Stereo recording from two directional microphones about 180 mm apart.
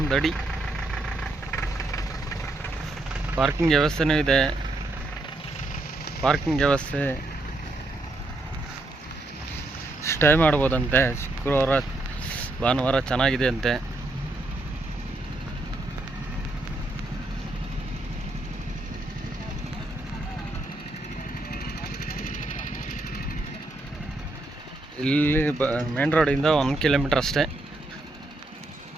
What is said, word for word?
ಒಂದು ಅಡಿ ಪಾರ್ಕಿಂಗ್ ವ್ಯವಸ್ಥೆನೂ ಇದೆ. ಪಾರ್ಕಿಂಗ್ ವ್ಯವಸ್ಥೆ ಸ್ಟೇ ಮಾಡ್ಬೋದಂತೆ. ಶುಕ್ರವಾರ ಭಾನುವಾರ ಚೆನ್ನಾಗಿದೆ ಅಂತೆ. ಇಲ್ಲಿ ಬ ಮೇನ್ ರೋಡಿಂದ ಒಂದು ಕಿಲೋಮೀಟ್ರ್ ಅಷ್ಟೇ.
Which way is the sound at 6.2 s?
Centre (ahead or behind).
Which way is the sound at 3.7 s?
5° left (ahead or behind).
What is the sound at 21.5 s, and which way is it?
Vehicle, 60° left (ahead or behind).